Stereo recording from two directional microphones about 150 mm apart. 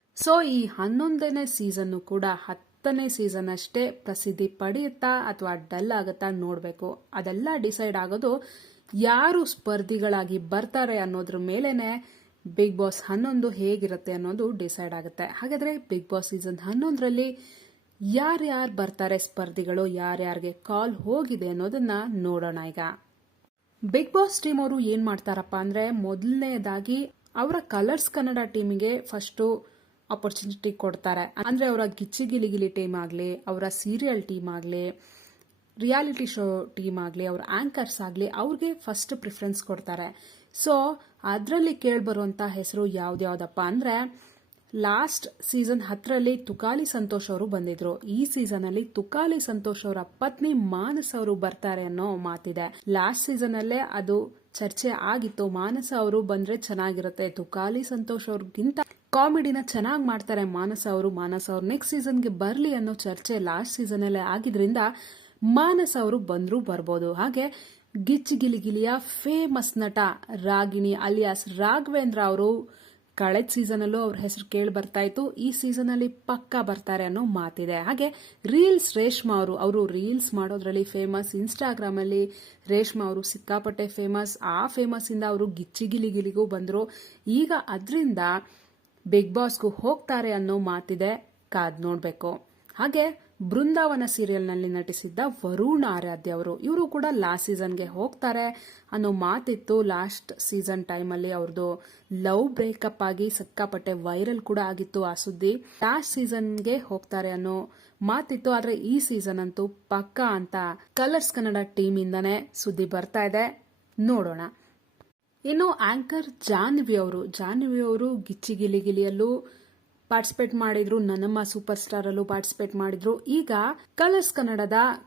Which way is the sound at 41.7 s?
25° right (ahead or behind).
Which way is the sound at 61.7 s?
25° right (ahead or behind).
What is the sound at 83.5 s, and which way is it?
A woman's voice, 35° right (ahead or behind).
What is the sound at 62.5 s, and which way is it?
Speech, 30° right (ahead or behind).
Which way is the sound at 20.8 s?
30° right (ahead or behind).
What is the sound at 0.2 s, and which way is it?
A woman's voice, 20° right (ahead or behind).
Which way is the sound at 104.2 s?
30° right (ahead or behind).